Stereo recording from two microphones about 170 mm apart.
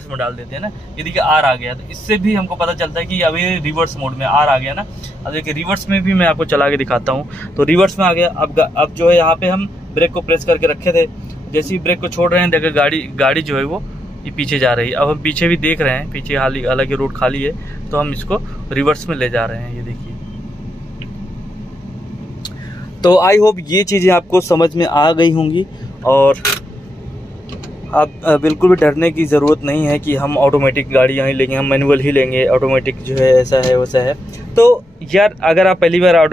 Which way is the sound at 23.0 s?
20° left (ahead or behind).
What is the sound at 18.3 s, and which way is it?
Speech, 5° left (ahead or behind).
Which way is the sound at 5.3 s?
10° left (ahead or behind).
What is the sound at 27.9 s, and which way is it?
Speech, 10° left (ahead or behind).